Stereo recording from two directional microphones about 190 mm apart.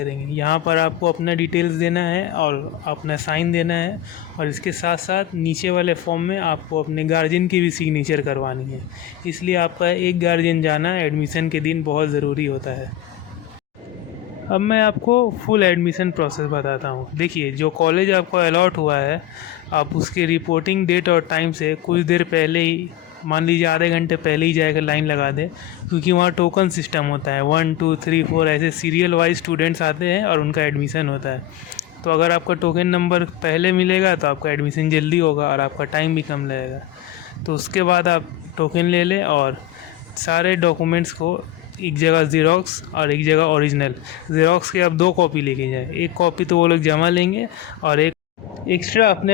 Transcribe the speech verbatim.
देंगे। यहाँ पर आपको अपना डिटेल्स देना है और अपना साइन देना है और इसके साथ साथ नीचे वाले फॉर्म में आपको अपने गार्जियन की भी सिग्नेचर करवानी है। इसलिए आपका एक गार्जियन जाना एडमिशन के दिन बहुत ज़रूरी होता है। अब मैं आपको फुल एडमिशन प्रोसेस बताता हूँ। देखिए, जो कॉलेज आपको अलॉट हुआ है, आप उसकी रिपोर्टिंग डेट और टाइम से कुछ देर पहले ही, मान लीजिए आधे घंटे पहले ही जाकर लाइन लगा दें, क्योंकि वहाँ टोकन सिस्टम होता है। वन टू थ्री फोर ऐसे सीरियल वाइज स्टूडेंट्स आते हैं और उनका एडमिशन होता है। तो अगर आपका टोकन नंबर पहले मिलेगा तो आपका एडमिशन जल्दी होगा और आपका टाइम भी कम लगेगा। तो उसके बाद आप टोकन ले लें और सारे डॉक्यूमेंट्स को एक जगह ज़ेरॉक्स और एक जगह ओरिजिनल, ज़ेरॉक्स के आप दो कॉपी लेके जाएं। एक कॉपी तो वो लोग जमा लेंगे और एक एक्स्ट्रा अपने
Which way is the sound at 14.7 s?
55° left (ahead or behind).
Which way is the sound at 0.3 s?
60° left (ahead or behind).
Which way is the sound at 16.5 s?
55° left (ahead or behind).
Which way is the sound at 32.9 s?
60° left (ahead or behind).